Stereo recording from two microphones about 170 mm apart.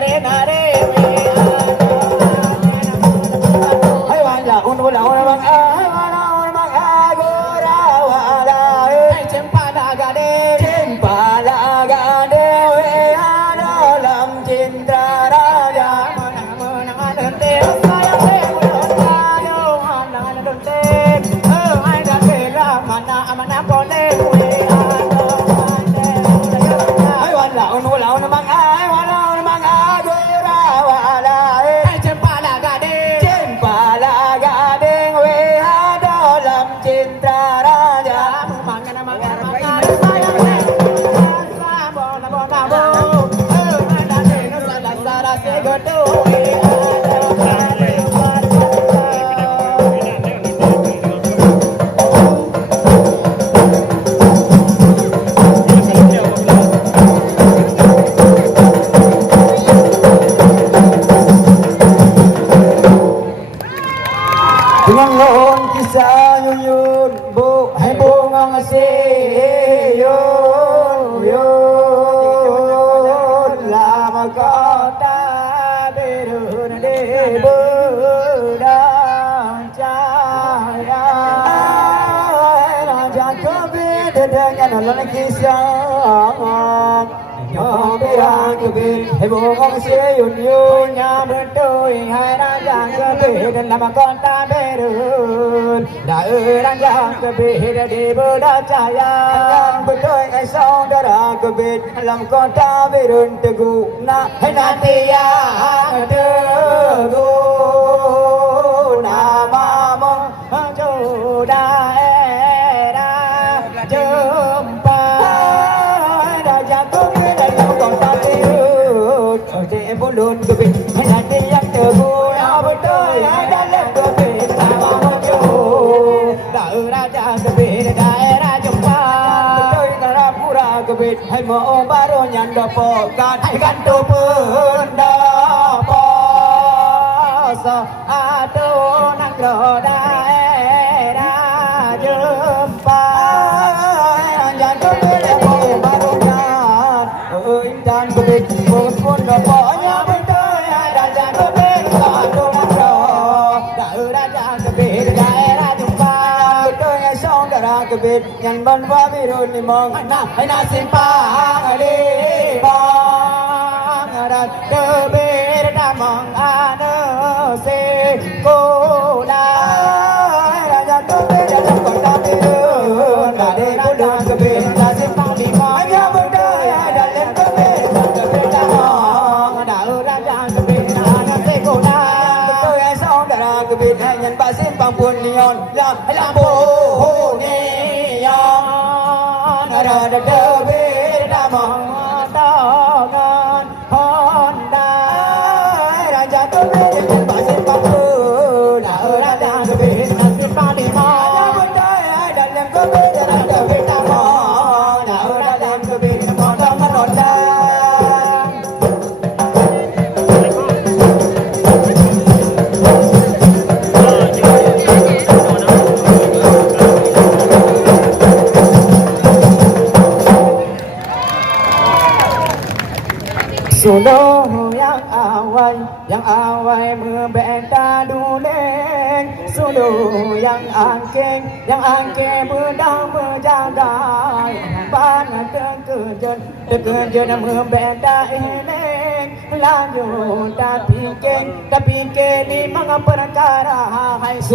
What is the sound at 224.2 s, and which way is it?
Music, 25° right (ahead or behind).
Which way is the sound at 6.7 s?
25° right (ahead or behind).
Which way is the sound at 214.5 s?
25° right (ahead or behind).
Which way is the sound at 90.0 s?
25° right (ahead or behind).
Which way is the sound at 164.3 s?
25° right (ahead or behind).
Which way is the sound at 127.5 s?
25° right (ahead or behind).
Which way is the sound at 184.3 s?
25° right (ahead or behind).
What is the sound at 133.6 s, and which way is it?
Music, 25° right (ahead or behind).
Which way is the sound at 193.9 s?
25° right (ahead or behind).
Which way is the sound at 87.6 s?
25° right (ahead or behind).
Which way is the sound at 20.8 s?
20° right (ahead or behind).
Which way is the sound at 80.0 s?
25° right (ahead or behind).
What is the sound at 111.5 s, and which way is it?
Music, 25° right (ahead or behind).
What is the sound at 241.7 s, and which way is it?
Music, 25° right (ahead or behind).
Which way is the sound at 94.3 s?
25° right (ahead or behind).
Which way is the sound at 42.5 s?
25° right (ahead or behind).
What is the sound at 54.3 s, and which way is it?
Music, 20° right (ahead or behind).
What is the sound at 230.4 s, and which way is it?
Music, 25° right (ahead or behind).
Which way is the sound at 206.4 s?
25° right (ahead or behind).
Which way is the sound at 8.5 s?
25° right (ahead or behind).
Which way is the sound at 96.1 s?
25° right (ahead or behind).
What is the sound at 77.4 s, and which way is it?
Music, 20° right (ahead or behind).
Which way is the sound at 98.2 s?
25° right (ahead or behind).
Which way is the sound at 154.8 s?
25° right (ahead or behind).